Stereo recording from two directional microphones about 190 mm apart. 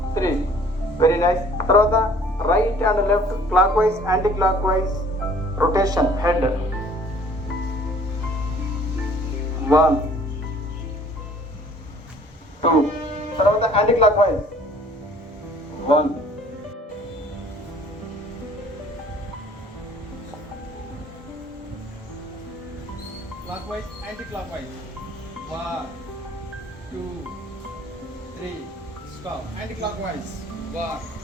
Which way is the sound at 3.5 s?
10° right (ahead or behind).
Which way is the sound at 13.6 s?
30° left (ahead or behind).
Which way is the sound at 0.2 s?
15° left (ahead or behind).